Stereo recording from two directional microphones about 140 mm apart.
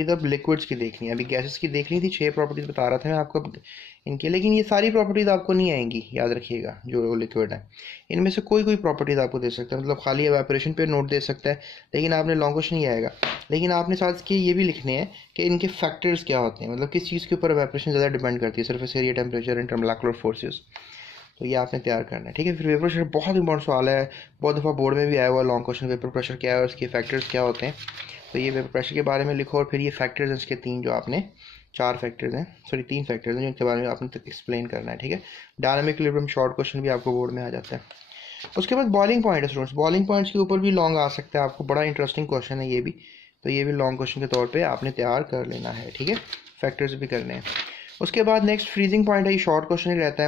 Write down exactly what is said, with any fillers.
अब लिक्विड्स की देखनी है, अभी गैसेस की देखनी थी, छह प्रॉपर्टीज बता रहा था मैं आपको इनके, लेकिन ये सारी प्रॉपर्टीज आपको नहीं आएंगी, याद रखिएगा। जो लिक्विड है इनमें से कोई कोई प्रॉपर्टीज आपको दे सकता है, मतलब खाली एवेपोरेशन पे नोट दे सकता है, लेकिन आपने लॉन्ग क्वेश्चन नहीं आएगा। लेकिन आपने साथ इसके ये भी लिखने हैं कि इनके फैक्टर्स क्या होते हैं, मतलब किस चीज़ के ऊपर एवेपोरेशन ज़्यादा डिपेंड करती है, सरफेस एरिया, टेम्परेचर, इंटरमोलेकुलर फोर्सेस। तो ये आपने तैयार करना है, ठीक है। फिर वेपर प्रेशर बहुत इंपॉर्टेंट सवाल है, बहुत दफ़ा बोर्ड में भी आया हुआ लॉन्ग क्वेश्चन, वेपर प्रेशर क्या है और उसके फैक्टर्स क्या होते हैं। तो ये वेपर प्रेशर के बारे में लिखो, और फिर ये फैक्टर्स हैं इसके तीन, जो आपने चार फैक्टर्स हैं, सॉरी तीन फैक्टर्स हैं, जिनके बारे में आपने तक एक्सप्लेन करना है, ठीक है। डायनामिक इक्विलिब्रियम शॉर्ट क्वेश्चन भी आपको बोर्ड में आ जाता है। उसके बाद बॉइलिंग पॉइंट है स्टूडेंट्स, बॉइलिंग पॉइंट्स के ऊपर भी लॉन्ग आ सकता है आपको, बड़ा इंटरेस्टिंग क्वेश्चन है ये भी, तो ये भी लॉन्ग क्वेश्चन के तौर पर आपने तैयार कर लेना है, ठीक है। फैक्टर्स भी करने हैं। उसके बाद नेक्स्ट फ्रीजिंग पॉइंट है, ये शॉर्ट क्वेश्चन ही रहता है,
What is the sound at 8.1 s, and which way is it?
Speech, 5° right (ahead or behind).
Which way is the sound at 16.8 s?
35° right (ahead or behind).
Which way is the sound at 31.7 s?
20° right (ahead or behind).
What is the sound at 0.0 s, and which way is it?
Speech, 25° right (ahead or behind).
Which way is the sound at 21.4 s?
30° right (ahead or behind).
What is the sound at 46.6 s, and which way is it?
Speech, 10° right (ahead or behind).